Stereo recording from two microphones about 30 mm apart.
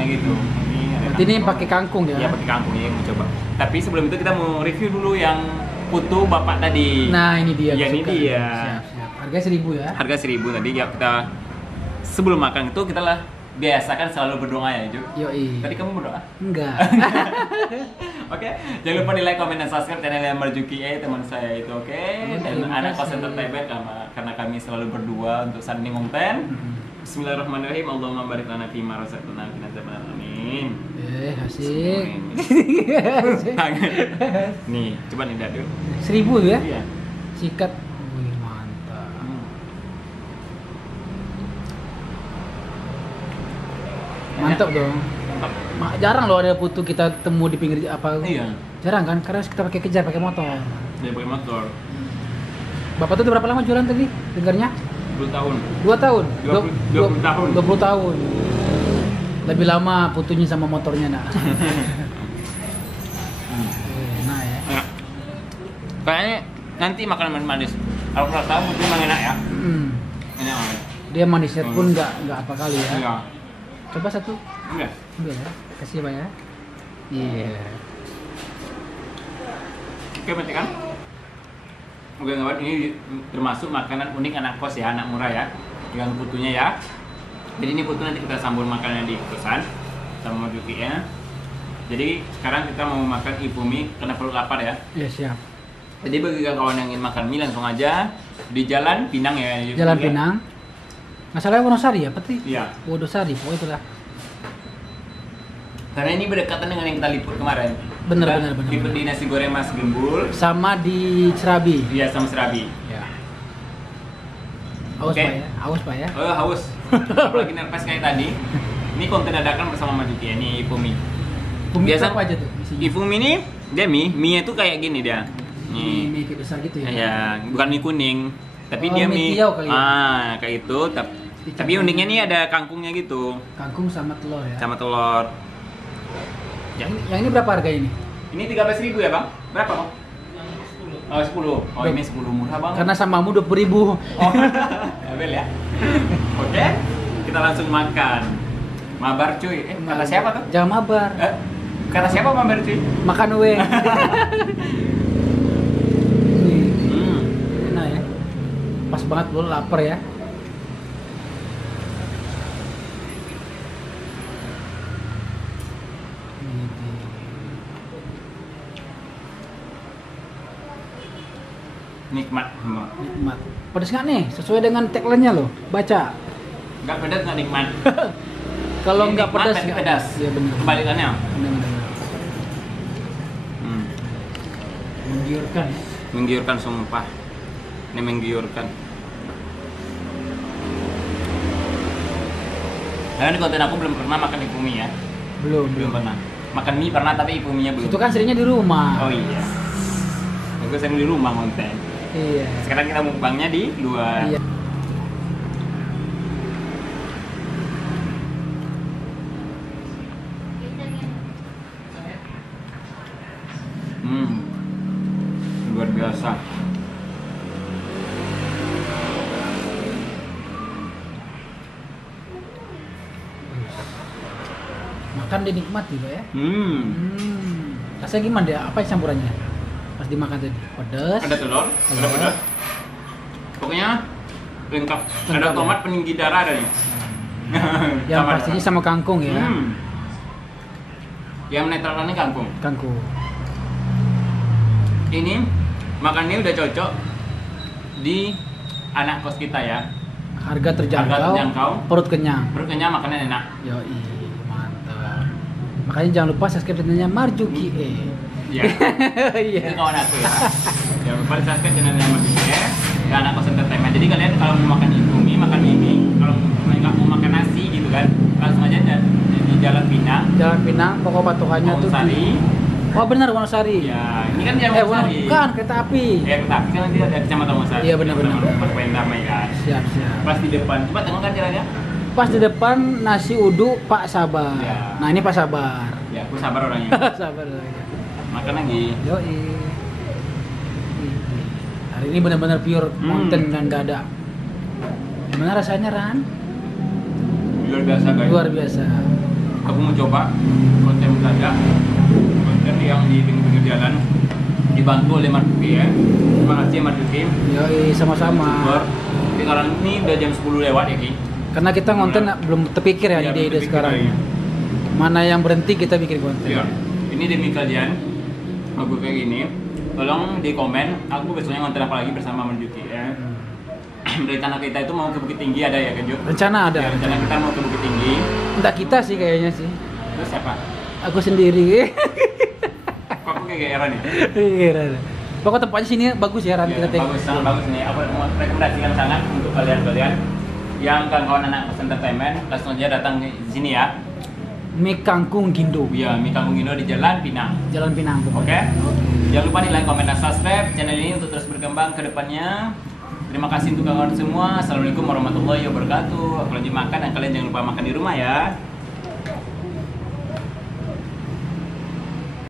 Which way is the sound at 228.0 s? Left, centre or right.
Centre.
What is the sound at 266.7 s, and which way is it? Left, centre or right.
Vehicle, centre.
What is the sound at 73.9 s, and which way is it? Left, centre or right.
Speech, centre.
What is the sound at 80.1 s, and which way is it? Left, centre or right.
Speech, centre.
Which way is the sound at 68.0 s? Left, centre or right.
Centre.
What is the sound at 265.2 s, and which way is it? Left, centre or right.
Vehicle, centre.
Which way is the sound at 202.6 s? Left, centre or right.
Centre.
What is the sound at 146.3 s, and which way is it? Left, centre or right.
Speech, right.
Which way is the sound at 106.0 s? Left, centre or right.
Centre.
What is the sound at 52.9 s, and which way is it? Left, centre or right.
A man's voice, centre.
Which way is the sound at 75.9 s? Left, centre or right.
Centre.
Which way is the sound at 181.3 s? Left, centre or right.
Centre.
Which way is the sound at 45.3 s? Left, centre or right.
Centre.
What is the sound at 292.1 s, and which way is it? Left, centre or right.
A man's voice, centre.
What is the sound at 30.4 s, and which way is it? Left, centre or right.
A man's voice, centre.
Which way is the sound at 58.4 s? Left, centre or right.
Right.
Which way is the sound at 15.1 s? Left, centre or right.
Centre.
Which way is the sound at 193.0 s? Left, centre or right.
Centre.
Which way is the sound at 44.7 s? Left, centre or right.
Centre.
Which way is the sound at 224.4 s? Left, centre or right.
Centre.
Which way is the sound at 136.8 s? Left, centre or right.
Centre.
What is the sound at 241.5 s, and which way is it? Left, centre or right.
Speech, centre.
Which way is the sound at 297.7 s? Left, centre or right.
Centre.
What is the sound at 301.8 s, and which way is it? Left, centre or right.
Music, right.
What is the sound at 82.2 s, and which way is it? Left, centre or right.
A man's voice, centre.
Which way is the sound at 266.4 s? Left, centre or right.
Right.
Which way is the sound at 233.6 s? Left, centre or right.
Centre.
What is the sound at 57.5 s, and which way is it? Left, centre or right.
A man's voice, centre.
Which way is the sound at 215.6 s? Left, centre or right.
Centre.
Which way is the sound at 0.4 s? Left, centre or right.
Right.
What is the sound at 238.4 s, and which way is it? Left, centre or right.
Speech, centre.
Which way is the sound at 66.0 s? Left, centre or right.
Centre.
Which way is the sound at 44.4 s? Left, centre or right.
Centre.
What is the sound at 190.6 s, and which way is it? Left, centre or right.
Vehicle, right.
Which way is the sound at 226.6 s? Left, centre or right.
Centre.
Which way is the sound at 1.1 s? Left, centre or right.
Centre.